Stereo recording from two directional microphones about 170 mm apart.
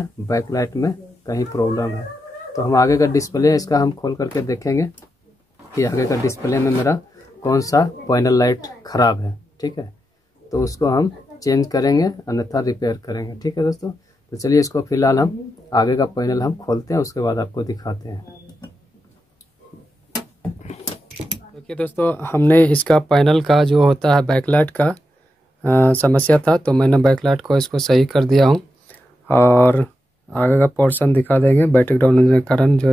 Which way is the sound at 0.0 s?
20° left (ahead or behind).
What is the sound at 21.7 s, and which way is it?
Speech, 10° left (ahead or behind).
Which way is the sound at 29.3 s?
15° left (ahead or behind).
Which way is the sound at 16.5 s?
20° left (ahead or behind).